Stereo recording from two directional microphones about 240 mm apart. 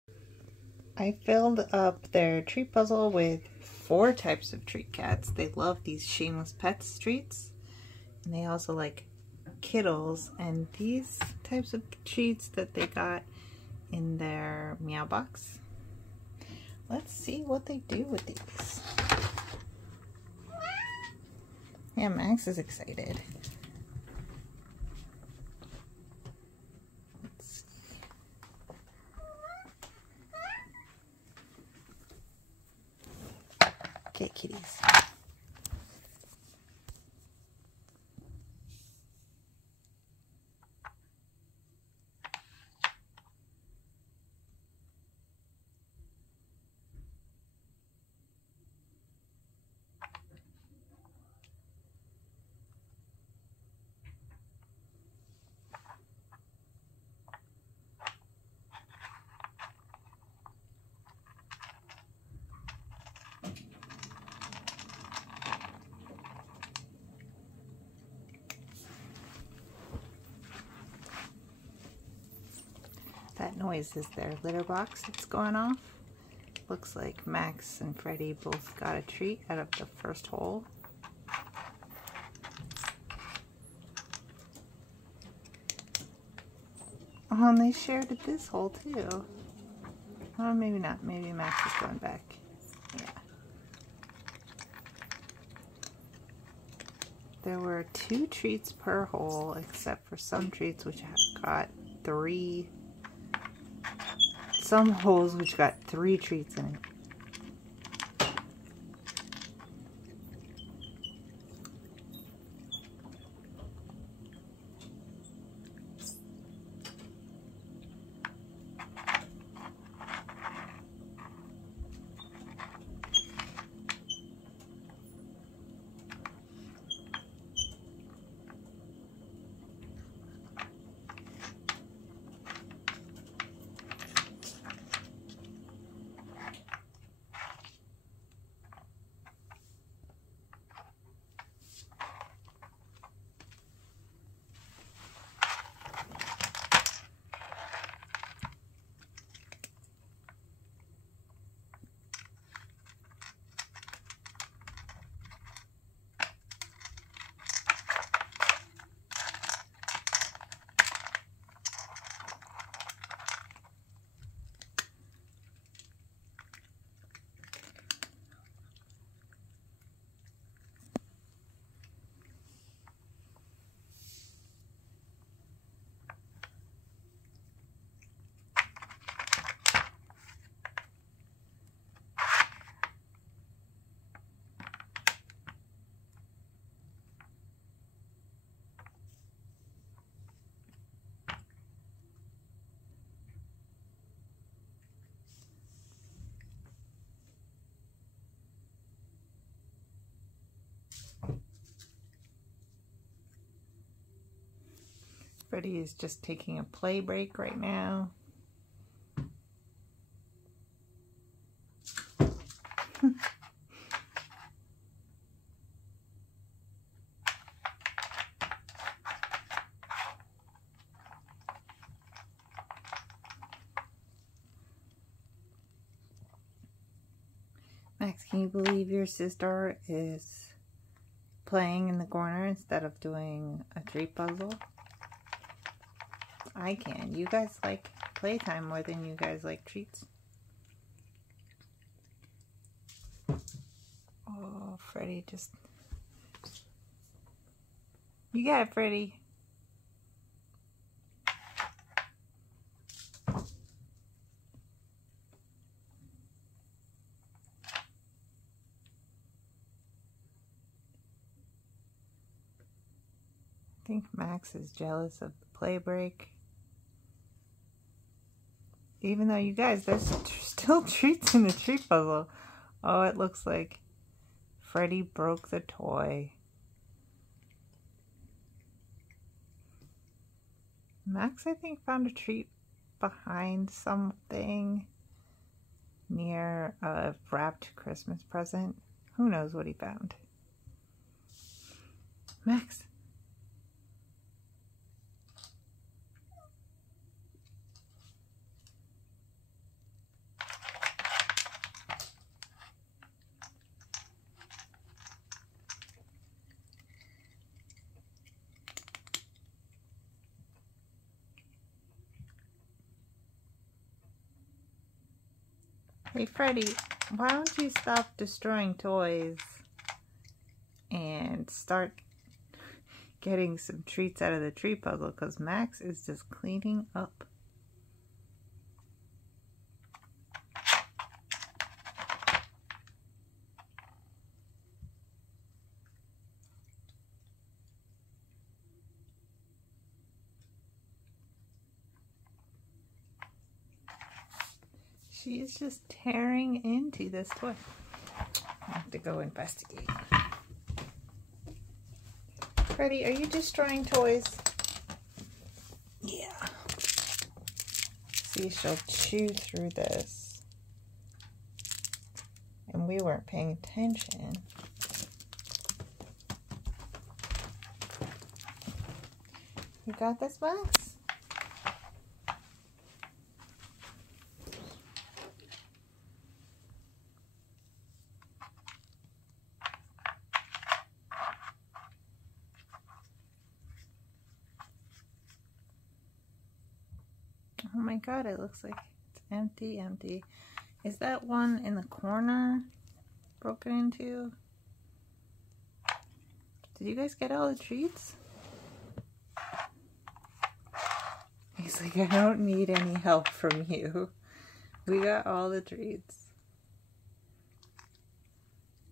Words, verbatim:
I filled up their treat puzzle with four types of treat cats. They love these Shameless Pets treats, and they also like Kittles, and these types of treats that they got in their Meow box. Let's see what they do with these. Yeah, Max is excited. Let's see. Okay, kitties. That noise is their litter box that's going off. Looks like Max and Freddy both got a treat out of the first hole. Oh, and they shared at this hole too. Oh, maybe not. Maybe Max is going back. Yeah. There were two treats per hole, except for some treats which got three. Some holes which got three treats in it. Freddy is just taking a play break right now. Max, can you believe your sister is playing in the corner instead of doing a tree puzzle? I can. You guys like playtime more than you guys like treats. Oh, Freddy just... You got it, Freddy. I think Max is jealous of the play break. Even though, you guys, there's still treats in the tree puzzle. Oh, it looks like Freddy broke the toy. Max, I think, found a treat behind something near a wrapped Christmas present. Who knows what he found? Max. Hey, Freddy, why don't you stop destroying toys and start getting some treats out of the tree puzzle, because Max is just cleaning up. She is just tearing into this toy. I have to go investigate. Freddy, are you destroying toys? Yeah. See, she'll chew through this. And we weren't paying attention. You got this, Max? Oh my god, it looks like it's empty, empty. Is that one in the corner broken into? Did you guys get all the treats? He's like, I don't need any help from you. We got all the treats.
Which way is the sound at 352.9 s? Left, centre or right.
Centre.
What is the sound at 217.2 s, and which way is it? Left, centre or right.
Computer keyboard, centre.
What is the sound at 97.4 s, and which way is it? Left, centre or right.
Speech, centre.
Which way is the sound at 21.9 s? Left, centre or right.
Centre.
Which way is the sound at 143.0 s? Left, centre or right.
Centre.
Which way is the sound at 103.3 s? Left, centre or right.
Centre.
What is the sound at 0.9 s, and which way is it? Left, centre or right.
Speech, centre.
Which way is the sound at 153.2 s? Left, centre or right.
Centre.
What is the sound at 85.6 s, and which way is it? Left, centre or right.
Typing, centre.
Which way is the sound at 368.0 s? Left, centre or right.
Centre.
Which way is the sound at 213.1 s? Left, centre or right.
Centre.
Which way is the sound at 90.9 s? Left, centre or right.
Centre.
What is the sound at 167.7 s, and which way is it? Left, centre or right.
Typing, centre.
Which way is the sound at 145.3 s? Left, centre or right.
Centre.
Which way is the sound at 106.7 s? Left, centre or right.
Centre.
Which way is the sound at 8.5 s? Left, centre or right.
Centre.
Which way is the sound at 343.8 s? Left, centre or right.
Centre.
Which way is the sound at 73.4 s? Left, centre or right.
Centre.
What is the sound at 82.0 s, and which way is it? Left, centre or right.
Horse, centre.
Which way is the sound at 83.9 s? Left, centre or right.
Centre.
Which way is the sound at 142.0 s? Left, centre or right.
Centre.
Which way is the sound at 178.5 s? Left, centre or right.
Centre.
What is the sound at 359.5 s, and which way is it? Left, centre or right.
Speech, centre.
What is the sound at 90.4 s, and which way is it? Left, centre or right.
Speech, centre.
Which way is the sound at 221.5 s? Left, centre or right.
Centre.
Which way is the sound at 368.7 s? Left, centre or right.
Centre.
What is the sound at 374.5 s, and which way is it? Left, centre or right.
Bird, right.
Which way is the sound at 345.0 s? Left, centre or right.
Centre.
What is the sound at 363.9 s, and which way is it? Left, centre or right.
Speech, centre.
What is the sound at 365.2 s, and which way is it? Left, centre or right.
Crumpling, centre.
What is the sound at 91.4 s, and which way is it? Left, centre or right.
Speech, centre.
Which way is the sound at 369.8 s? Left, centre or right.
Centre.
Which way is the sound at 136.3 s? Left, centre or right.
Centre.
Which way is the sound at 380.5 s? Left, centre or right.
Centre.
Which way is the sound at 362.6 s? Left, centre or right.
Centre.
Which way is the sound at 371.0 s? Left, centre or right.
Centre.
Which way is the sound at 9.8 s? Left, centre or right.
Centre.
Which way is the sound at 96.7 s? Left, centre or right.
Centre.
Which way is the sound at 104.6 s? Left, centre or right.
Centre.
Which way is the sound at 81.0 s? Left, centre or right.
Centre.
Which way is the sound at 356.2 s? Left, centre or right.
Centre.